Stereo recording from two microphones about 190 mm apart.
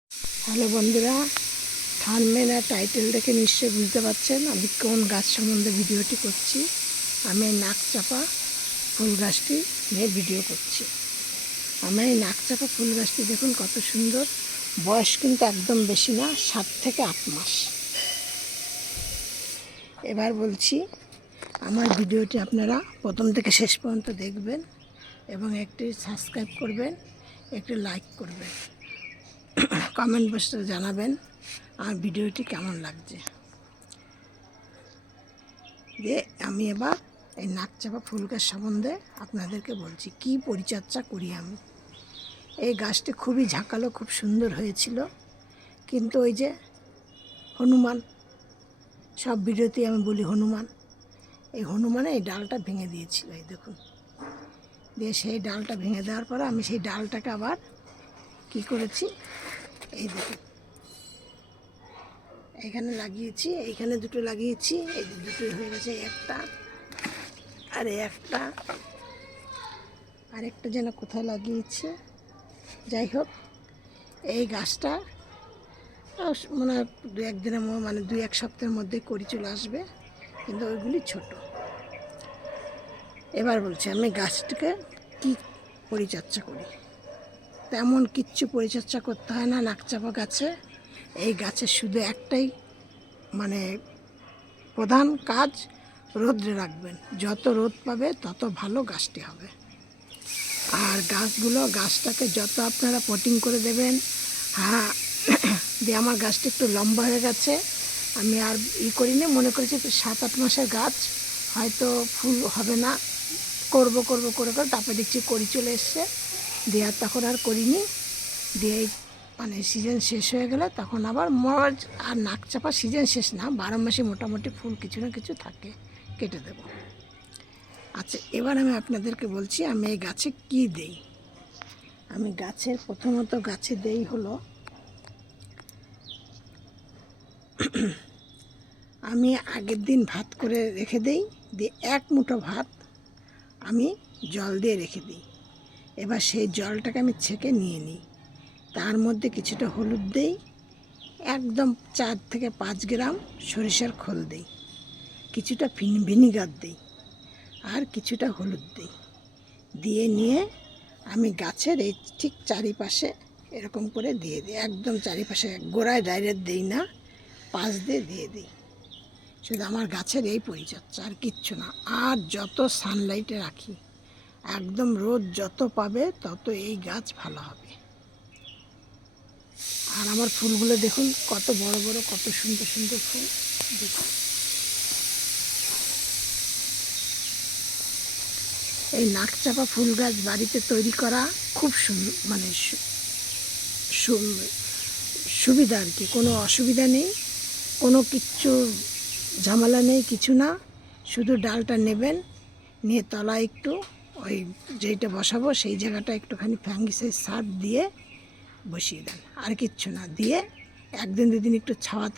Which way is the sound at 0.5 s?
5° right (ahead or behind).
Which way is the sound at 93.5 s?
10° right (ahead or behind).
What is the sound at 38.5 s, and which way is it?
Speech, centre (ahead or behind).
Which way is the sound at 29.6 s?
10° right (ahead or behind).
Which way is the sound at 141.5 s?
Centre (ahead or behind).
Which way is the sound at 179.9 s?
Centre (ahead or behind).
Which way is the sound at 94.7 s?
10° right (ahead or behind).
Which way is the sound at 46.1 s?
10° right (ahead or behind).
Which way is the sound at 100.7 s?
Centre (ahead or behind).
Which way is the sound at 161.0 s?
5° right (ahead or behind).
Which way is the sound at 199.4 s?
15° right (ahead or behind).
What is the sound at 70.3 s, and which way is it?
Speech, centre (ahead or behind).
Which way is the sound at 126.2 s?
5° right (ahead or behind).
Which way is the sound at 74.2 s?
5° right (ahead or behind).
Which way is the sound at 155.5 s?
5° right (ahead or behind).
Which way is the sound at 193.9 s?
5° right (ahead or behind).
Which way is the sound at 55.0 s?
10° right (ahead or behind).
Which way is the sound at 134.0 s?
15° left (ahead or behind).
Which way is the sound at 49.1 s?
10° right (ahead or behind).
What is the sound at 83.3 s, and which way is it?
A woman's voice, 5° right (ahead or behind).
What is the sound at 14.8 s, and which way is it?
Speech, 5° right (ahead or behind).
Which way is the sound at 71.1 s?
20° left (ahead or behind).